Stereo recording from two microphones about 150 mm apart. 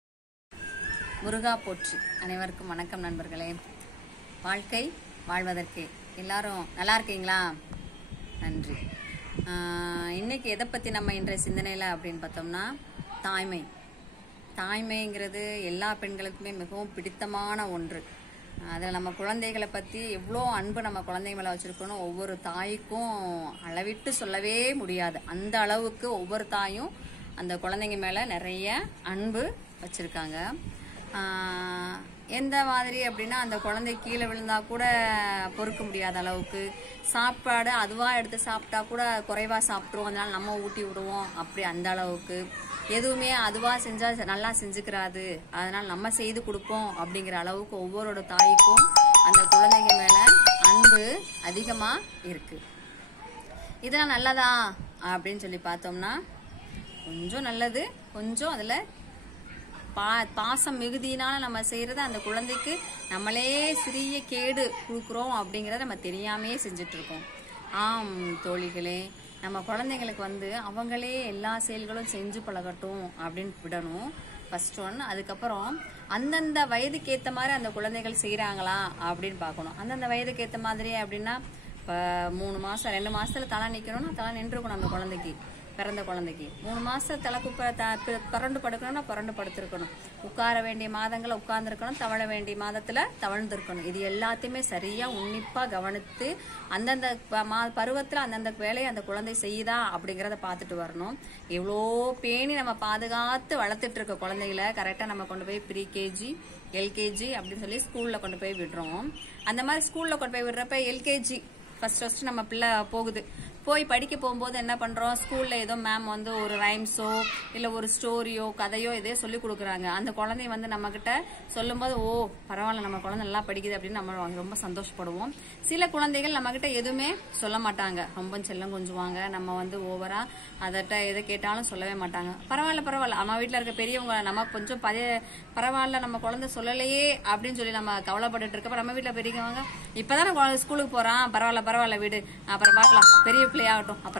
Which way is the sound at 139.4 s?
10° left (ahead or behind).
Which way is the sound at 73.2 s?
5° right (ahead or behind).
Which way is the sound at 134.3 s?
10° left (ahead or behind).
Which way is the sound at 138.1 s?
10° right (ahead or behind).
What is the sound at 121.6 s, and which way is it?
A woman's voice, 10° left (ahead or behind).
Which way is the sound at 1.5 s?
15° left (ahead or behind).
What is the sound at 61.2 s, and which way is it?
Speech, centre (ahead or behind).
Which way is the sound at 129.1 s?
15° right (ahead or behind).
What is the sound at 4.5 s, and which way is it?
Speech, 15° left (ahead or behind).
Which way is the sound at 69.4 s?
10° right (ahead or behind).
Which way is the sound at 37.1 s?
10° left (ahead or behind).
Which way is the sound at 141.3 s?
10° right (ahead or behind).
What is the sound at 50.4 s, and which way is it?
Music, 65° left (ahead or behind).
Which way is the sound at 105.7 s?
10° left (ahead or behind).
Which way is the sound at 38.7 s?
Centre (ahead or behind).